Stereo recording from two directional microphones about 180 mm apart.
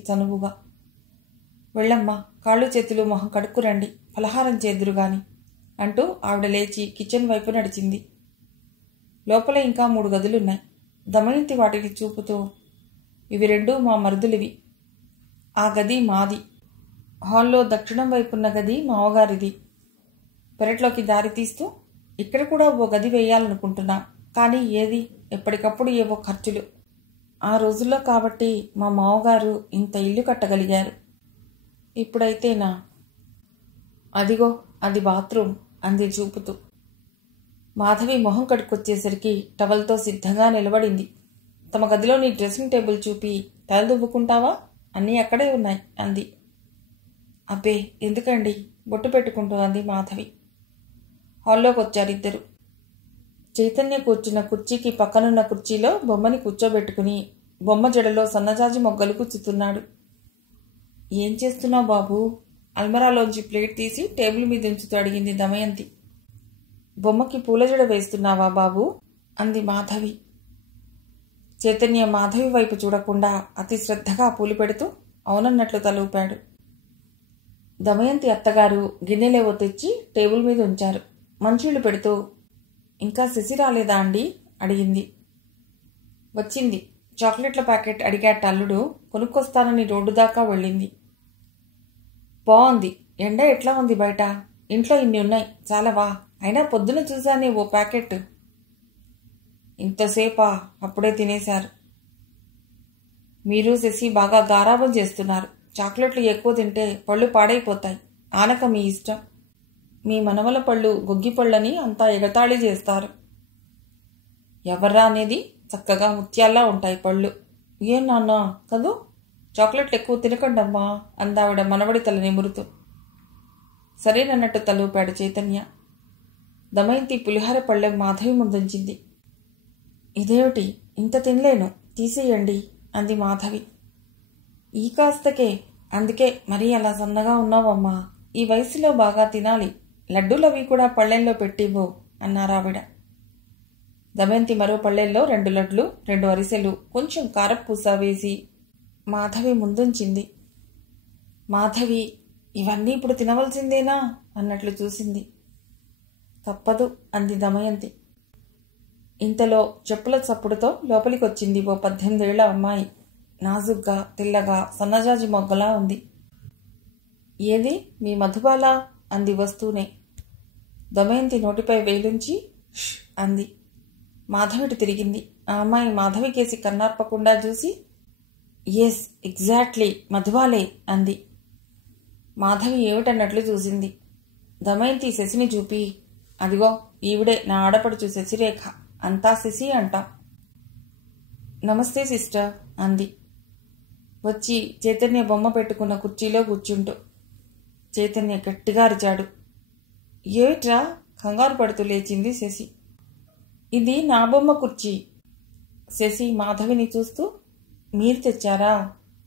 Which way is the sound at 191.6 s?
40° right (ahead or behind).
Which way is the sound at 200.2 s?
40° right (ahead or behind).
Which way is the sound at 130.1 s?
35° right (ahead or behind).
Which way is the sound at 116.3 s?
35° right (ahead or behind).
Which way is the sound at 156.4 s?
40° right (ahead or behind).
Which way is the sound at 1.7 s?
40° right (ahead or behind).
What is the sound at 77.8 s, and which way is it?
Speech, 35° right (ahead or behind).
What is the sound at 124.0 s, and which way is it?
A woman's voice, 35° right (ahead or behind).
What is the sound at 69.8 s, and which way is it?
Speech, 40° right (ahead or behind).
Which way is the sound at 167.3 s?
35° right (ahead or behind).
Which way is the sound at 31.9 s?
35° right (ahead or behind).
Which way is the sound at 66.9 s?
35° right (ahead or behind).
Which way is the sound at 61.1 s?
40° right (ahead or behind).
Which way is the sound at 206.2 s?
35° right (ahead or behind).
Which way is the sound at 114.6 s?
35° right (ahead or behind).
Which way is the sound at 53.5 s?
35° right (ahead or behind).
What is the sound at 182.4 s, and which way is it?
Speech, 40° right (ahead or behind).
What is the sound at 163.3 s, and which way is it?
A woman's voice, 40° right (ahead or behind).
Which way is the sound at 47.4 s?
40° right (ahead or behind).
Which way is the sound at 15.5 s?
35° right (ahead or behind).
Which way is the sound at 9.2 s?
35° right (ahead or behind).